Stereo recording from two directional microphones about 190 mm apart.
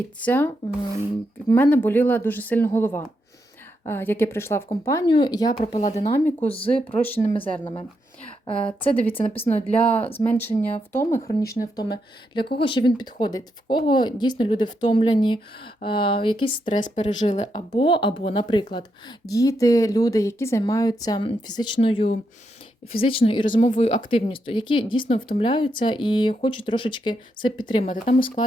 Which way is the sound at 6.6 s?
30° left (ahead or behind).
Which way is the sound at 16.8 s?
40° left (ahead or behind).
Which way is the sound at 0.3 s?
10° left (ahead or behind).